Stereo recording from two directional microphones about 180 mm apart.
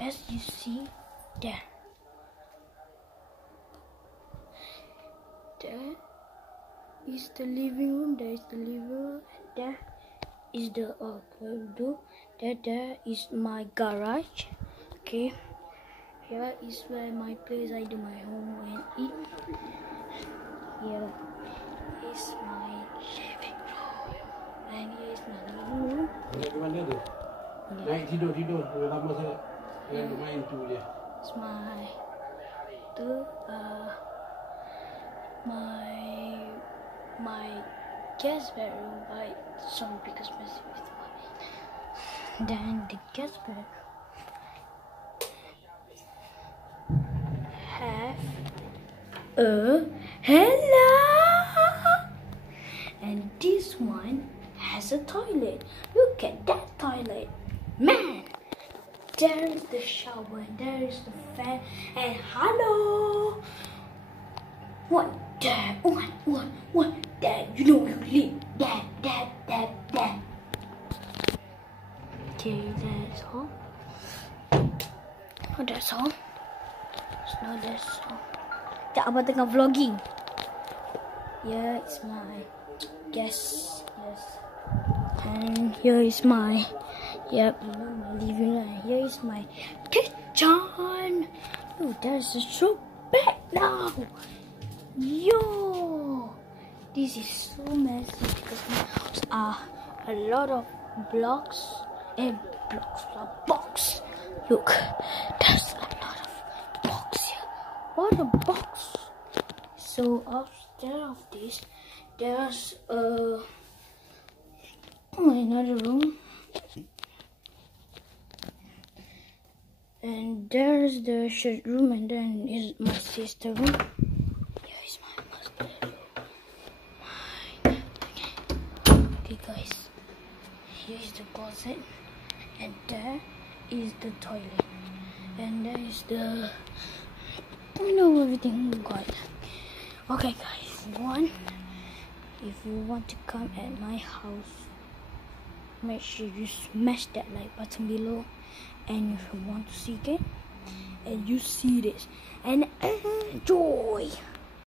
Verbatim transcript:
as you see there. There is the living room. There is the living room. There is the uh, door. There, there is my garage. Okay. Here is where my place I do my homework and eat. Here is my living room. And here is my living room. Di mana tu? Naik tidur tidur. Lama sangat. Jangan main tu je. It's my tu uh my my guest bedroom. But some because messy with money. Then the guest bedroom have a hello, and this one has a toilet. Look at that toilet, man. There is the shower, there is the fan, and hello. What that? What what what that? You know you live that that that that. Okay, that's all. Oh, that's all. No, that's all. Tak, abang tengah vlogging. Yeah, it's my guest. Yes. And here is my, yep, you know, my living room. Here is my kitchen. Oh, there's a so bad now. Yo, this is so messy because my house are a lot of blocks and blocks, box. Look, there's a lot of box here. What a box! So upstairs of this, there's uh another room, and there's the shirt room, and then is my sister room. Here is my master room. My okay, guys. Here is the closet, and there is the toilet, and there is the. You know everything got. Okay, guys. One, if you want to come at my house, make sure you smash that like button below. And if you want to see it, and you see this and enjoy.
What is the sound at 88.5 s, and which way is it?
Speech, 20° left (ahead or behind).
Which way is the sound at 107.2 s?
10° right (ahead or behind).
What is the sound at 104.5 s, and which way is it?
Speech, 20° left (ahead or behind).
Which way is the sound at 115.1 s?
30° left (ahead or behind).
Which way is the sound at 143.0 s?
Centre (ahead or behind).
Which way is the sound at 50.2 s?
Centre (ahead or behind).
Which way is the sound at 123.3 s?
5° left (ahead or behind).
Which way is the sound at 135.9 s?
15° left (ahead or behind).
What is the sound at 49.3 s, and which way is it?
Child singing, 10° left (ahead or behind).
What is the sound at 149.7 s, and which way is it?
Speech, centre (ahead or behind).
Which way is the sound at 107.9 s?
5° left (ahead or behind).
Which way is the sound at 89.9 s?
10° right (ahead or behind).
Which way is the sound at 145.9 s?
5° left (ahead or behind).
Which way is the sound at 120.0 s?
35° left (ahead or behind).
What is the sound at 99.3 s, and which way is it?
Speech, centre (ahead or behind).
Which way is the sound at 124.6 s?
25° left (ahead or behind).